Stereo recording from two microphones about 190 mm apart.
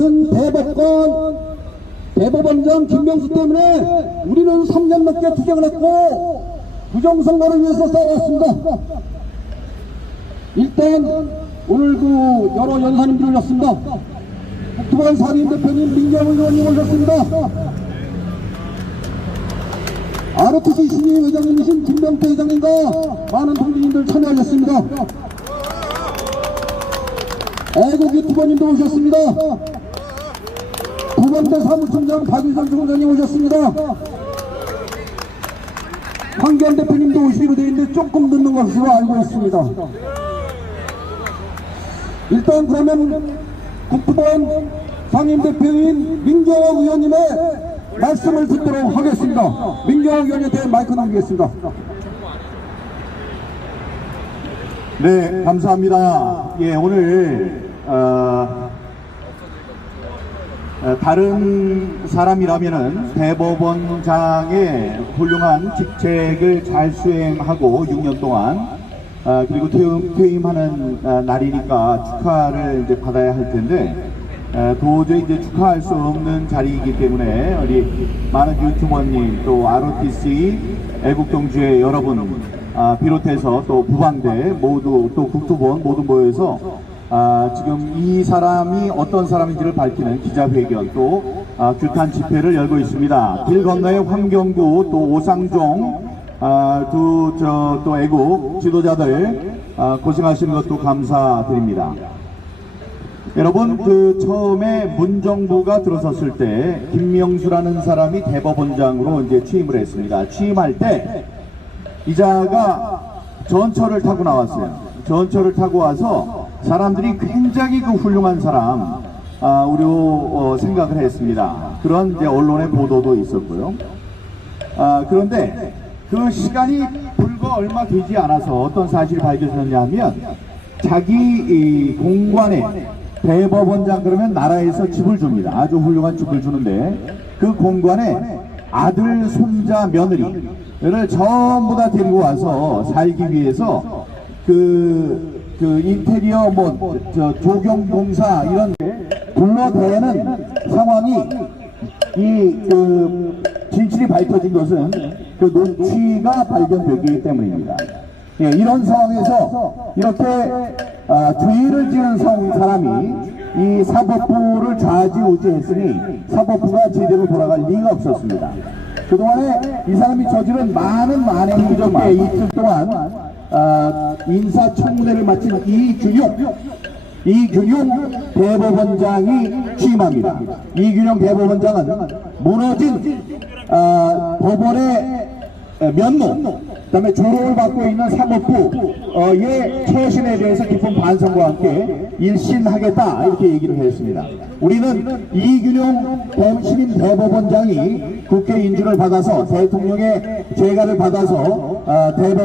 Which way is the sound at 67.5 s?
20° right (ahead or behind).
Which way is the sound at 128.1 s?
Centre (ahead or behind).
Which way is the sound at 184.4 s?
15° right (ahead or behind).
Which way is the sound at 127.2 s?
Centre (ahead or behind).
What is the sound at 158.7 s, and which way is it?
Speech, 10° right (ahead or behind).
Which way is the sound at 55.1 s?
10° right (ahead or behind).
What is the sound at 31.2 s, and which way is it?
A man's voice, 20° right (ahead or behind).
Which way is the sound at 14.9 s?
15° right (ahead or behind).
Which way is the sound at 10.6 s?
35° right (ahead or behind).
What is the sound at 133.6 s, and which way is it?
A man's voice, 5° right (ahead or behind).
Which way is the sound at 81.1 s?
Centre (ahead or behind).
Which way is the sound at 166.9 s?
Centre (ahead or behind).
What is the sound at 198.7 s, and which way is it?
Speech, 10° right (ahead or behind).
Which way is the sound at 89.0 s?
15° right (ahead or behind).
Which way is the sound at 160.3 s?
10° left (ahead or behind).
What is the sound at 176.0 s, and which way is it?
A woman's voice, 30° left (ahead or behind).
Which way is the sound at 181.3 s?
5° right (ahead or behind).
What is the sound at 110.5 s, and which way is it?
Speech, 15° right (ahead or behind).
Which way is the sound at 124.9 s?
10° right (ahead or behind).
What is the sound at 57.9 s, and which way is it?
Mantra, 10° right (ahead or behind).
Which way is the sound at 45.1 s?
30° right (ahead or behind).